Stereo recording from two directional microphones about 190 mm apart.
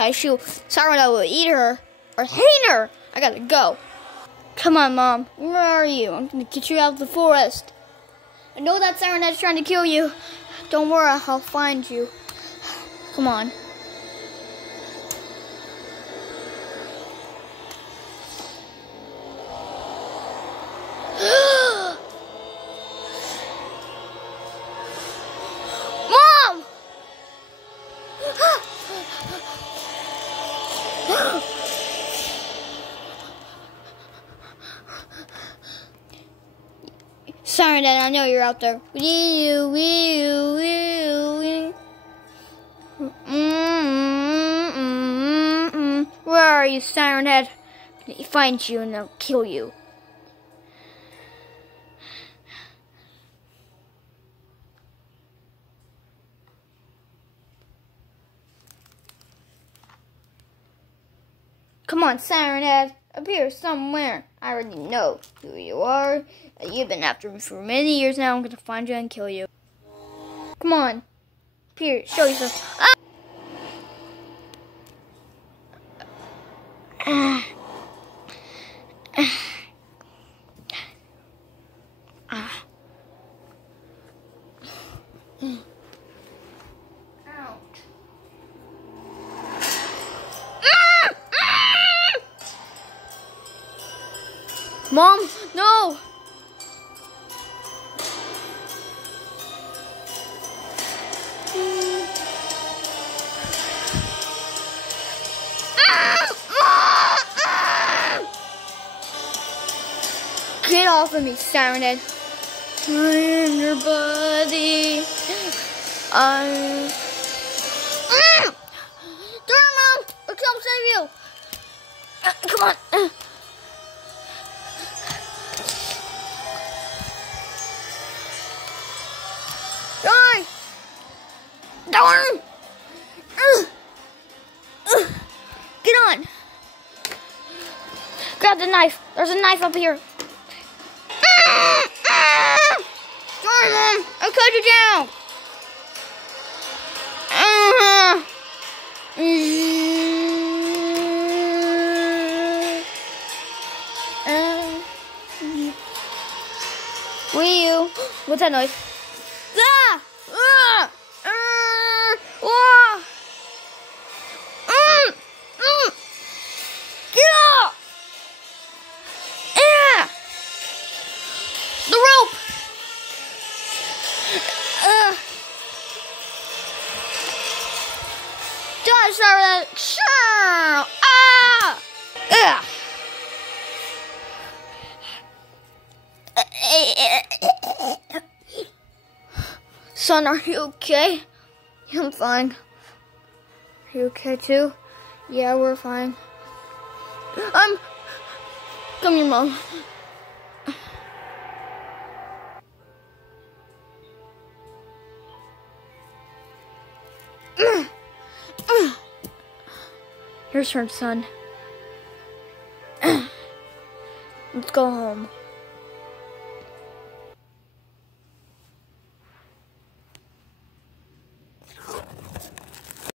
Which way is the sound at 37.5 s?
30° left (ahead or behind).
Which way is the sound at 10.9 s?
15° left (ahead or behind).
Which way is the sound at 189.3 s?
20° left (ahead or behind).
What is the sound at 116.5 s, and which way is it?
Music, 55° left (ahead or behind).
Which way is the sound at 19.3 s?
25° left (ahead or behind).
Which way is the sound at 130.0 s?
15° left (ahead or behind).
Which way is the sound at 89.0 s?
45° left (ahead or behind).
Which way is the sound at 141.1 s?
5° left (ahead or behind).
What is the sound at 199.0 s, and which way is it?
Speech, 35° left (ahead or behind).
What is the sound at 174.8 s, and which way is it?
Music, 45° left (ahead or behind).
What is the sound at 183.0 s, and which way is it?
Music, 50° left (ahead or behind).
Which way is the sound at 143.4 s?
15° left (ahead or behind).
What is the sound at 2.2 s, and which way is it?
A child's voice, 15° left (ahead or behind).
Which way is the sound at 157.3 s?
25° left (ahead or behind).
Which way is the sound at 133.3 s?
15° left (ahead or behind).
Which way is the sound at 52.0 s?
5° left (ahead or behind).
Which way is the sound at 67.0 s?
5° left (ahead or behind).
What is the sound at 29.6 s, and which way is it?
Music, 30° left (ahead or behind).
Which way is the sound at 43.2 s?
Centre (ahead or behind).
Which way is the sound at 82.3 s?
5° left (ahead or behind).